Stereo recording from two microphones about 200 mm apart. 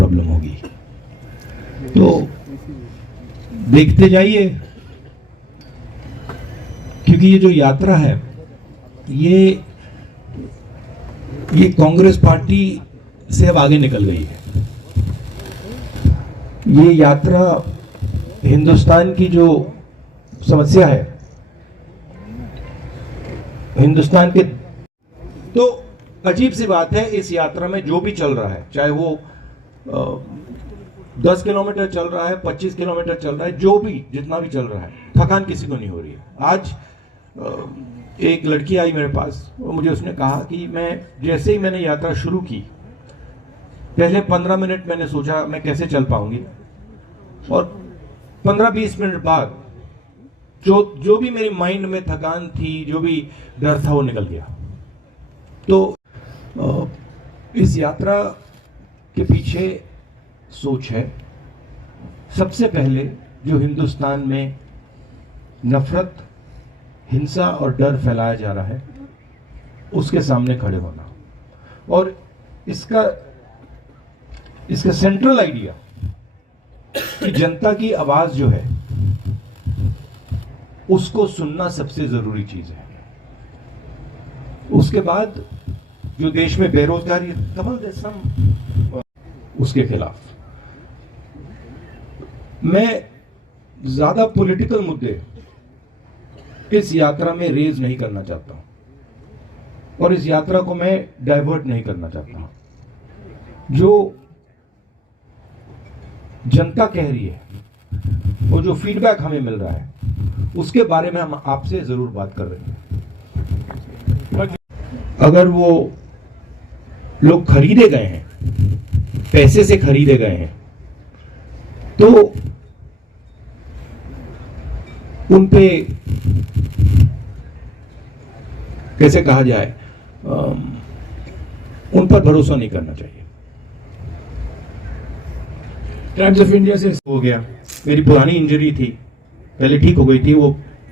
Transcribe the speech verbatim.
Problem होगी। तो देखते जाइए, क्योंकि ये जो यात्रा है ये ये कांग्रेस पार्टी से अब आगे निकल गई है। ये यात्रा हिंदुस्तान की जो समस्या है, हिंदुस्तान के, तो अजीब सी बात है इस यात्रा में जो भी चल रहा है, चाहे वो दस किलोमीटर चल रहा है, पच्चीस किलोमीटर चल रहा है, जो भी जितना भी चल रहा है, थकान किसी को नहीं हो रही है। आज एक लड़की आई मेरे पास, मुझे उसने कहा कि मैं जैसे ही मैंने यात्रा शुरू की, पहले पंद्रह मिनट मैंने सोचा मैं कैसे चल पाऊंगी, और पंद्रह बीस मिनट बाद जो जो भी मेरी माइंड में थकान थी, जो भी डर था, वो निकल गया। तो इस यात्रा के पीछे सोच है, सबसे पहले जो हिंदुस्तान में नफरत, हिंसा और डर फैलाया जा रहा है, उसके सामने खड़े होना। और इसका इसका सेंट्रल आइडिया कि जनता की आवाज जो है उसको सुनना सबसे जरूरी चीज है। उसके बाद जो देश में बेरोजगारी, उसके खिलाफ। मैं ज्यादा पॉलिटिकल मुद्दे इस यात्रा में रेज नहीं करना चाहता हूं और इस यात्रा को मैं डाइवर्ट नहीं करना चाहता हूं। जो जनता कह रही है और जो फीडबैक हमें मिल रहा है, उसके बारे में हम आपसे जरूर बात कर रहे हैं। अगर वो लोग खरीदे गए हैं, पैसे से खरीदे गए हैं, तो उन पे कैसे कहा जाए, उन पर भरोसा नहीं करना चाहिए। टाइम्स ऑफ इंडिया से हो गया, मेरी पुरानी इंजरी थी, पहले ठीक हो गई थी, वो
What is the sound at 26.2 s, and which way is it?
A man's voice, 35° right (ahead or behind).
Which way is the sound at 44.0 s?
35° right (ahead or behind).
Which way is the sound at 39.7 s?
40° right (ahead or behind).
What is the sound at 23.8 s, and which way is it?
A man's voice, 35° right (ahead or behind).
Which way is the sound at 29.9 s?
30° right (ahead or behind).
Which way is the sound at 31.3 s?
35° right (ahead or behind).